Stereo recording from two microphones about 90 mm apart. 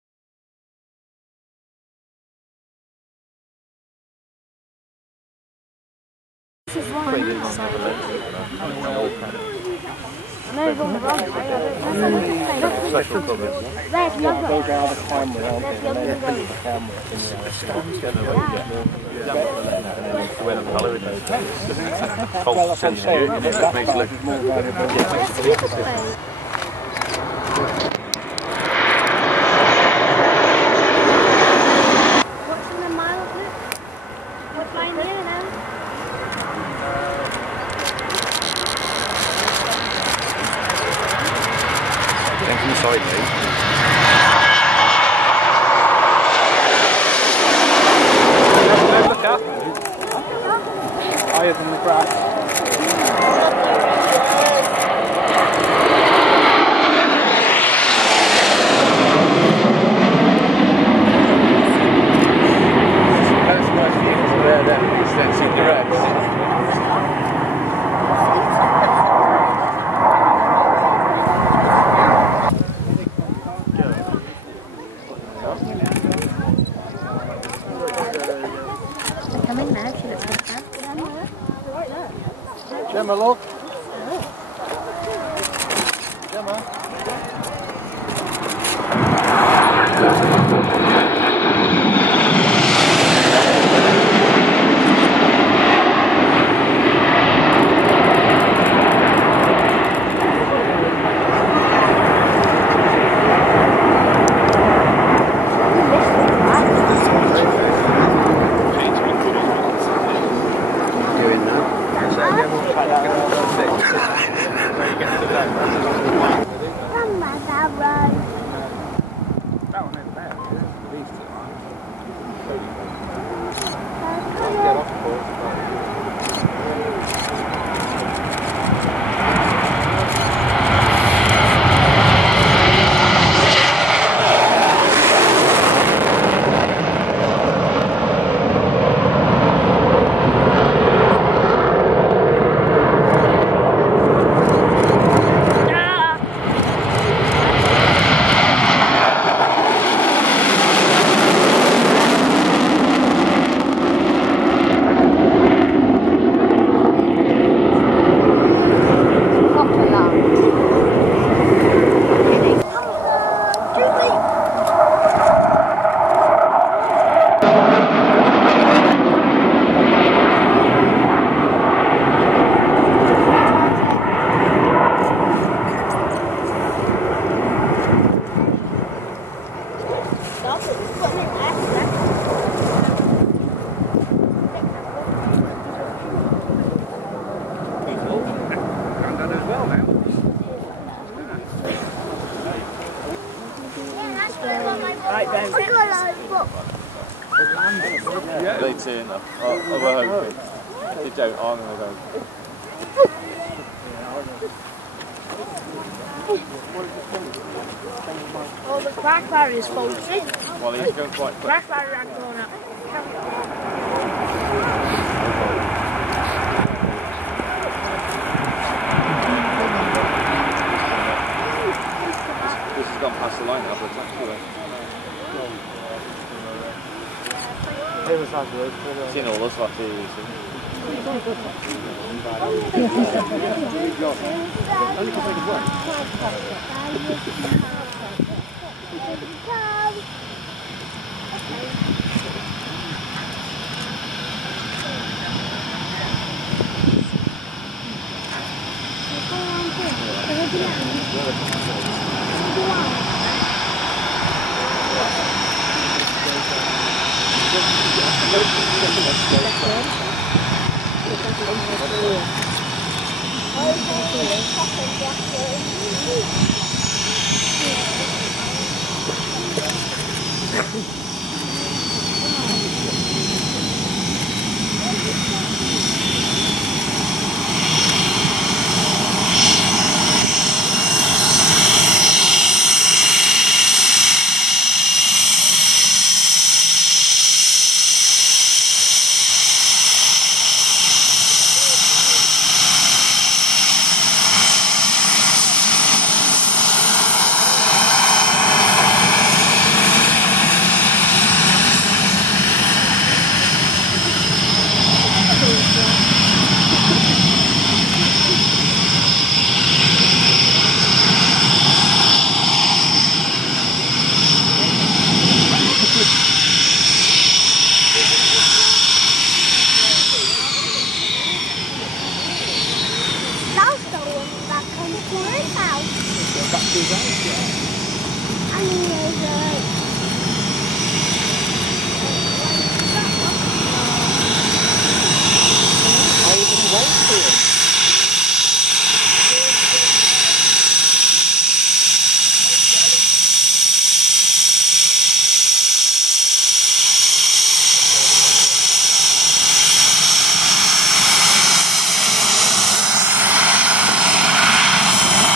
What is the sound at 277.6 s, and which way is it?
Vehicle, 5° right (ahead or behind).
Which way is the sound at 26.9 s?
30° left (ahead or behind).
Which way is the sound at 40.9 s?
10° right (ahead or behind).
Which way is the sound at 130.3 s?
10° left (ahead or behind).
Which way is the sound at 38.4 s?
20° left (ahead or behind).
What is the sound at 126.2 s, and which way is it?
Vehicle, 25° left (ahead or behind).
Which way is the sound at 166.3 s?
5° right (ahead or behind).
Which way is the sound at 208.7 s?
35° right (ahead or behind).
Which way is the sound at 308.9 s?
Centre (ahead or behind).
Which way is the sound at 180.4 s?
25° left (ahead or behind).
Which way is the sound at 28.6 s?
20° left (ahead or behind).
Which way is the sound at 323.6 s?
30° right (ahead or behind).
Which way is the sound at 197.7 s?
30° right (ahead or behind).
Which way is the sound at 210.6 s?
25° right (ahead or behind).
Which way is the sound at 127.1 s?
25° left (ahead or behind).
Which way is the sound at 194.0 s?
30° right (ahead or behind).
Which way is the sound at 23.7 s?
25° right (ahead or behind).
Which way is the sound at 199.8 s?
30° right (ahead or behind).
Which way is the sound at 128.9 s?
15° left (ahead or behind).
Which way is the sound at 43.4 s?
10° left (ahead or behind).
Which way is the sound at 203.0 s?
25° right (ahead or behind).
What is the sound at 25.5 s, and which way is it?
Speech, 30° right (ahead or behind).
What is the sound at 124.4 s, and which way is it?
Vehicle, 25° right (ahead or behind).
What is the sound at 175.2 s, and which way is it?
Vehicle, 20° left (ahead or behind).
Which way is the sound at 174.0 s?
10° left (ahead or behind).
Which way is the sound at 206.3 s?
25° right (ahead or behind).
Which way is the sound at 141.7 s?
25° right (ahead or behind).